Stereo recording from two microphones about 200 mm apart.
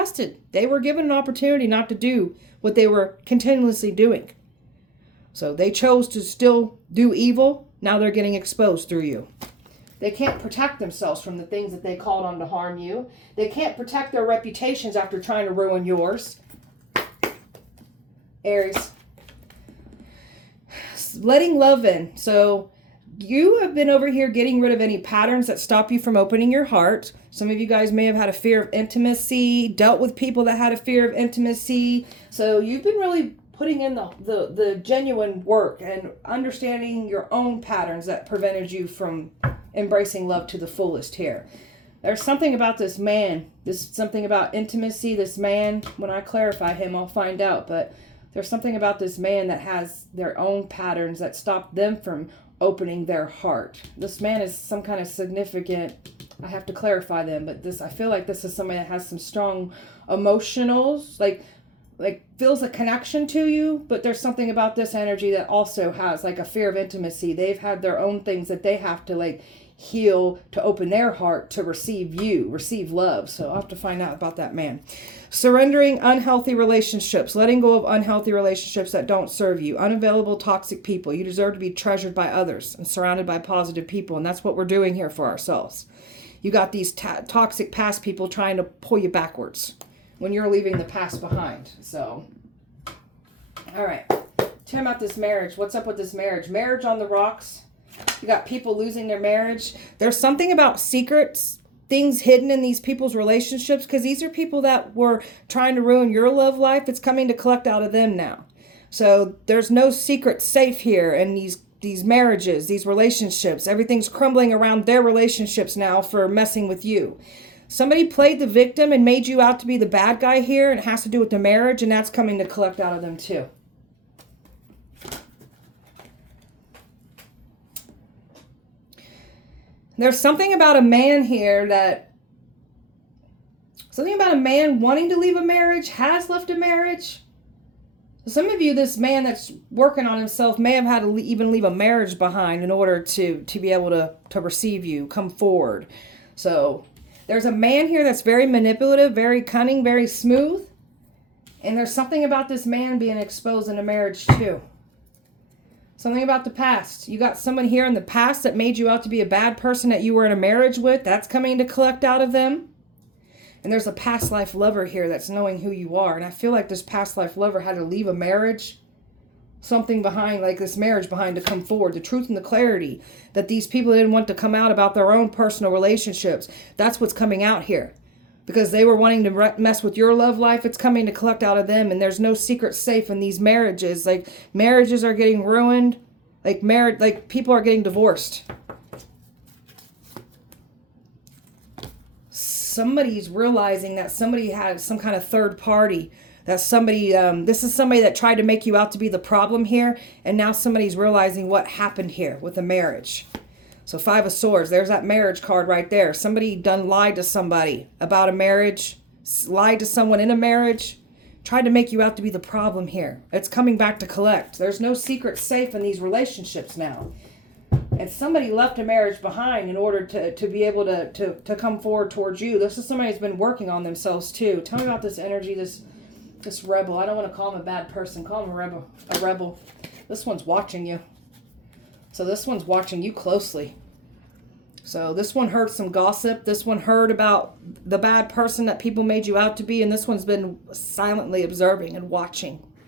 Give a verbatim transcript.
tested. They were given an opportunity not to do what they were continuously doing. So they chose to still do evil. Now they're getting exposed through you. They can't protect themselves from the things that they called on to harm you. They can't protect their reputations after trying to ruin yours. Aries. Letting love in. So you have been over here getting rid of any patterns that stop you from opening your heart. Some of you guys may have had a fear of intimacy, dealt with people that had a fear of intimacy. So you've been really putting in the, the, the genuine work and understanding your own patterns that prevented you from embracing love to the fullest here. There's something about this man. This something about intimacy. This man, when I clarify him, I'll find out. But there's something about this man that has their own patterns that stop them from opening their heart. This man is some kind of significant, I have to clarify them, but this, I feel like this is somebody that has some strong emotionals, like, like feels a connection to you, but there's something about this energy that also has like a fear of intimacy. They've had their own things that they have to like heal to open their heart to receive you, receive love. So I'll have to find out about that man. Surrendering unhealthy relationships, letting go of unhealthy relationships that don't serve you, unavailable toxic people. You deserve to be treasured by others and surrounded by positive people. And that's what we're doing here for ourselves. You got these ta- toxic past people trying to pull you backwards when you're leaving the past behind. So, all right. Tell me about this marriage. What's up with this marriage? Marriage on the rocks. You got people losing their marriage. There's something about secrets, things hidden in these people's relationships, because these are people that were trying to ruin your love life. It's coming to collect out of them now. So there's no secret safe here in these these marriages, these relationships. Everything's crumbling around their relationships now for messing with you. Somebody played the victim and made you out to be the bad guy here, and it has to do with the marriage, and that's coming to collect out of them too. There's something about a man here that, something about a man wanting to leave a marriage, has left a marriage. Some of you, this man that's working on himself may have had to even leave a marriage behind in order to, to be able to, to receive you, come forward. So there's a man here that's very manipulative, very cunning, very smooth. And there's something about this man being exposed in a marriage too. Something about the past. You got someone here in the past that made you out to be a bad person that you were in a marriage with. That's coming to collect out of them. And there's a past life lover here that's knowing who you are. And I feel like this past life lover had to leave a marriage, something behind, like this marriage behind to come forward. The truth and the clarity that these people didn't want to come out about their own personal relationships. That's what's coming out here. Because they were wanting to mess with your love life, it's coming to collect out of them. And there's no secret safe in these marriages. Like, marriages are getting ruined. Like, marriage, like people are getting divorced. Somebody's realizing that somebody had some kind of third party. That somebody, um, this is somebody that tried to make you out to be the problem here. And now somebody's realizing what happened here with the marriage. So Five of Swords, there's that marriage card right there. Somebody done lied to somebody about a marriage, lied to someone in a marriage, tried to make you out to be the problem here. It's coming back to collect. There's no secret safe in these relationships now. And somebody left a marriage behind in order to, to be able to, to, to come forward towards you. This is somebody who's been working on themselves too. Tell me about this energy, this this rebel. I don't want to call him a bad person. Call him a rebel. A rebel. This one's watching you. So this one's watching you closely. So this one heard some gossip. This one heard about the bad person that people made you out to be. And this one's been silently observing and watching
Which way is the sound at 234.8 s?
50° right (ahead or behind).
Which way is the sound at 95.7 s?
40° right (ahead or behind).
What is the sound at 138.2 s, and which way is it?
Speech, 50° right (ahead or behind).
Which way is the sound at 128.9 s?
50° right (ahead or behind).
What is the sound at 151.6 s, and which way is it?
Speech, 50° right (ahead or behind).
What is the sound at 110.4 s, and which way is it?
A woman's voice, 50° right (ahead or behind).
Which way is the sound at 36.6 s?
45° right (ahead or behind).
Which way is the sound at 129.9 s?
50° right (ahead or behind).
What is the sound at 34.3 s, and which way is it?
Speech, 25° right (ahead or behind).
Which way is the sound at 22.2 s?
50° right (ahead or behind).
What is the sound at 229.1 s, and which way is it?
Speech, 30° right (ahead or behind).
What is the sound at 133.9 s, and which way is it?
Speech, 50° right (ahead or behind).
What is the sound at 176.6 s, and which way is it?
Speech, 50° right (ahead or behind).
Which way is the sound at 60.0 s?
40° right (ahead or behind).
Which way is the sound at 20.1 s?
50° right (ahead or behind).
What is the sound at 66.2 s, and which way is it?
Speech, 40° right (ahead or behind).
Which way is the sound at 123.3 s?
35° right (ahead or behind).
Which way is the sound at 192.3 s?
45° right (ahead or behind).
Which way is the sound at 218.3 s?
40° right (ahead or behind).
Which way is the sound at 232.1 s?
40° right (ahead or behind).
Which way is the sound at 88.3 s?
50° right (ahead or behind).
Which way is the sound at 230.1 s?
40° right (ahead or behind).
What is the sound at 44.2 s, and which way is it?
Speech, 40° right (ahead or behind).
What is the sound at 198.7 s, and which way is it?
Speech, 50° right (ahead or behind).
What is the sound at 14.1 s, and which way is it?
Speech, 40° right (ahead or behind).